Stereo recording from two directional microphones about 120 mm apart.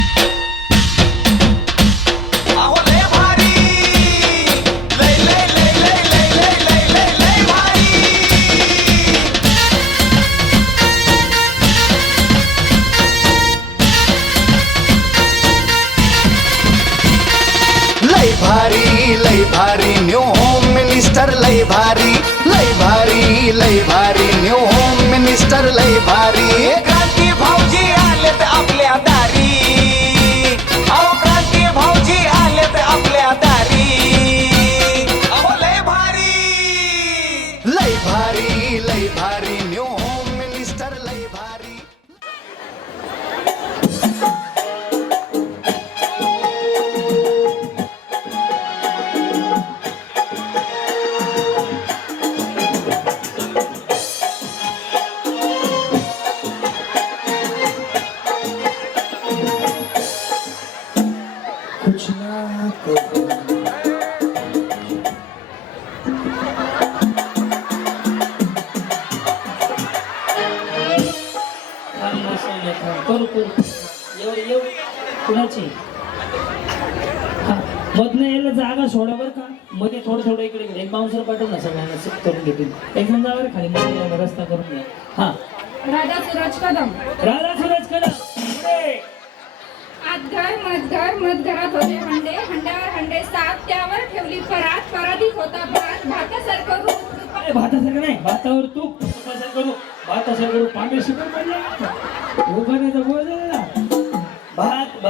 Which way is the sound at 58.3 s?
10° left (ahead or behind).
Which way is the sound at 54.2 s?
15° left (ahead or behind).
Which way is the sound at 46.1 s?
15° left (ahead or behind).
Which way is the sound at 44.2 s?
15° left (ahead or behind).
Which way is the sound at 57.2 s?
30° left (ahead or behind).